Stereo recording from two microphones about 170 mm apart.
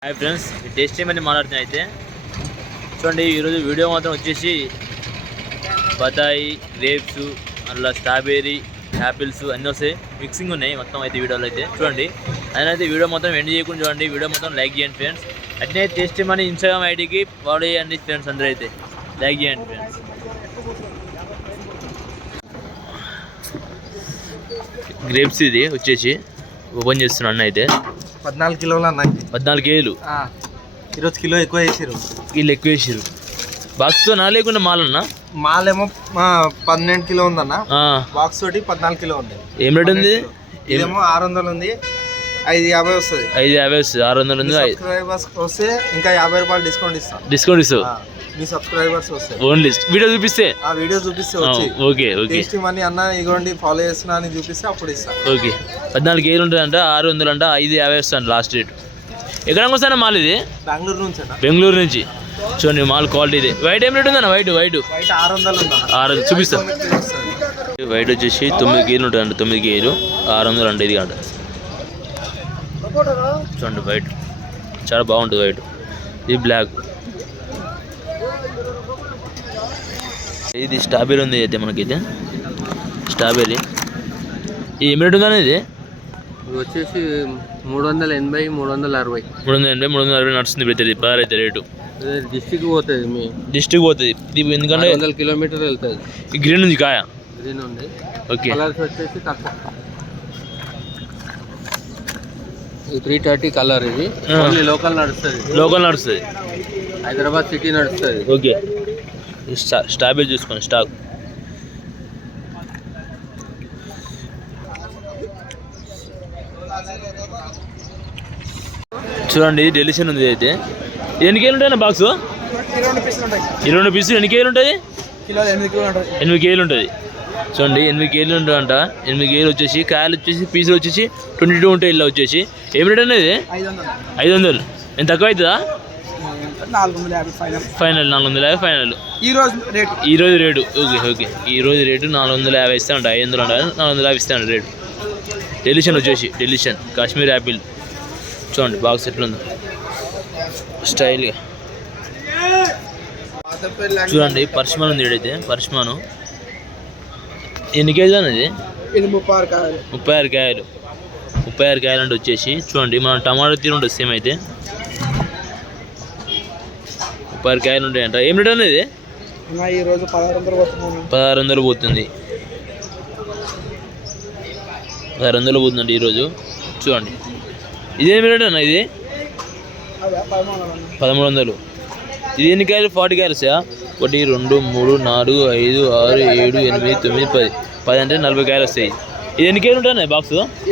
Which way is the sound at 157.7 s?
5° left (ahead or behind).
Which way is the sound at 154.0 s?
10° right (ahead or behind).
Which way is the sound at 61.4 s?
5° left (ahead or behind).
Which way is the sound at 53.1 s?
35° right (ahead or behind).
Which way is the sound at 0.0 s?
5° right (ahead or behind).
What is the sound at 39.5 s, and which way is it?
Speech, 10° right (ahead or behind).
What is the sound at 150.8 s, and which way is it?
Speech, 15° right (ahead or behind).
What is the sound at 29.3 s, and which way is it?
Speech, 10° right (ahead or behind).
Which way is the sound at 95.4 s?
25° left (ahead or behind).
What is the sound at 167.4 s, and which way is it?
Speech, 5° right (ahead or behind).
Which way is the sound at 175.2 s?
10° right (ahead or behind).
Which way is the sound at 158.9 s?
65° left (ahead or behind).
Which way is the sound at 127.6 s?
25° right (ahead or behind).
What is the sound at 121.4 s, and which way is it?
A man's voice, 10° left (ahead or behind).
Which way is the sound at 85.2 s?
20° right (ahead or behind).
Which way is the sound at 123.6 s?
5° left (ahead or behind).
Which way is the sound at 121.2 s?
10° right (ahead or behind).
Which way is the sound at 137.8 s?
Centre (ahead or behind).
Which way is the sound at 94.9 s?
25° left (ahead or behind).